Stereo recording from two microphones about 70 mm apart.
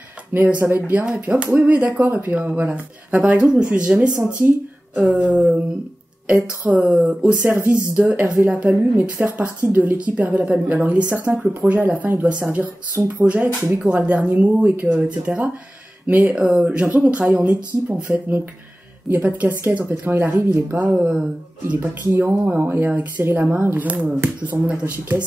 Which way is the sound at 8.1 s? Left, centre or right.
Centre.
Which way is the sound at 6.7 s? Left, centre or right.
Centre.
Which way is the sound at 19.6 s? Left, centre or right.
Right.